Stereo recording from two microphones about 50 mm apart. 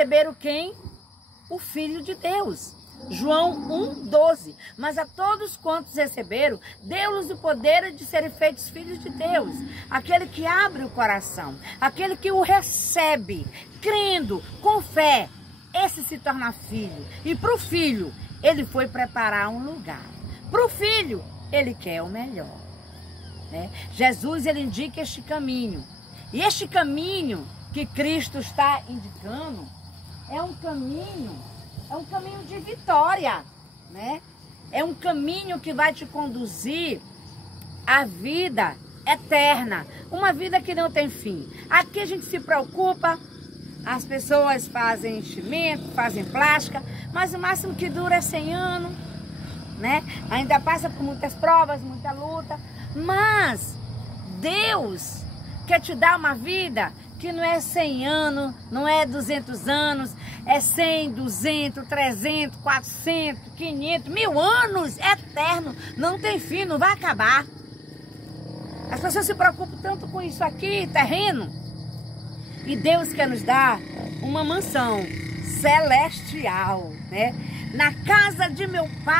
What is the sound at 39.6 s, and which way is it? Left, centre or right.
Speech, right.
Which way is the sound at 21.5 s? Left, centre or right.
Right.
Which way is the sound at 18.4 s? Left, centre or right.
Centre.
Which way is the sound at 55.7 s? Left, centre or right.
Right.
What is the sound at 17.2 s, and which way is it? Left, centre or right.
Speech, centre.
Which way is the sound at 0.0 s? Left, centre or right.
Centre.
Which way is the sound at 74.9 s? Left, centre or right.
Centre.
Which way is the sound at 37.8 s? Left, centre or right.
Right.